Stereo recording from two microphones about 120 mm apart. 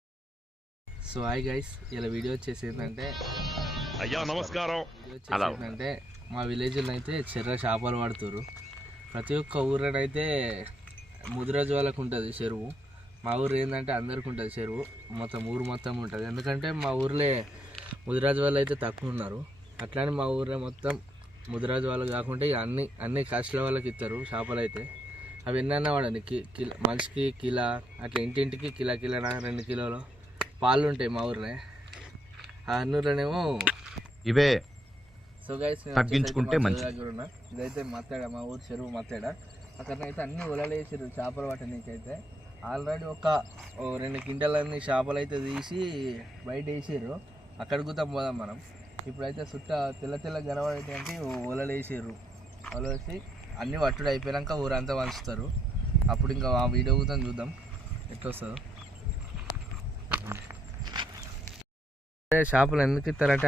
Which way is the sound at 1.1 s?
5° right (ahead or behind).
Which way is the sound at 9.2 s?
10° right (ahead or behind).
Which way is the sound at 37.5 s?
5° right (ahead or behind).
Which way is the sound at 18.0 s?
10° right (ahead or behind).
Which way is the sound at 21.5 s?
10° right (ahead or behind).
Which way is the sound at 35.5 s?
10° right (ahead or behind).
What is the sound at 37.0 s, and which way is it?
Speech, 25° right (ahead or behind).